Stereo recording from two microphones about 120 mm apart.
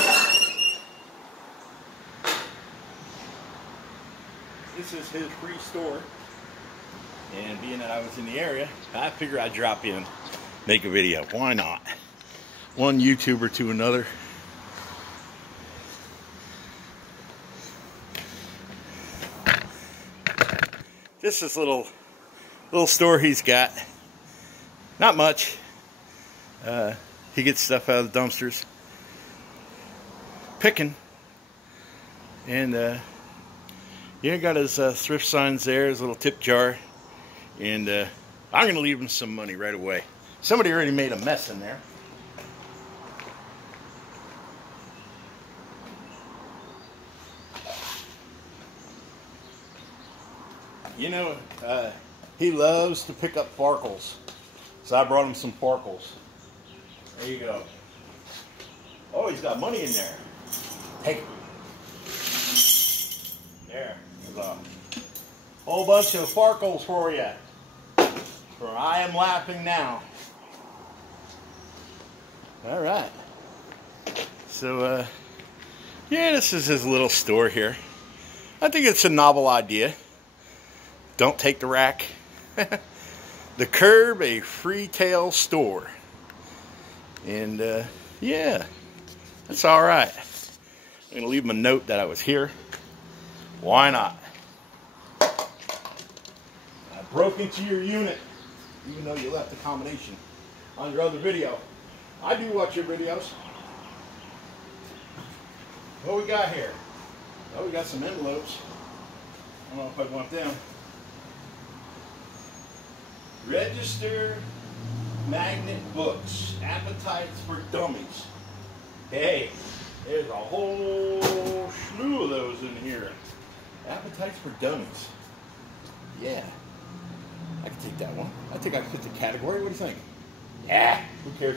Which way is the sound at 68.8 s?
15° right (ahead or behind).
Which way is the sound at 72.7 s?
35° right (ahead or behind).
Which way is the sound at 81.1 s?
15° right (ahead or behind).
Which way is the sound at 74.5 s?
15° right (ahead or behind).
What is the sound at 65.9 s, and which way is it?
Speech, 20° right (ahead or behind).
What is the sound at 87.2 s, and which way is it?
Speech, 15° right (ahead or behind).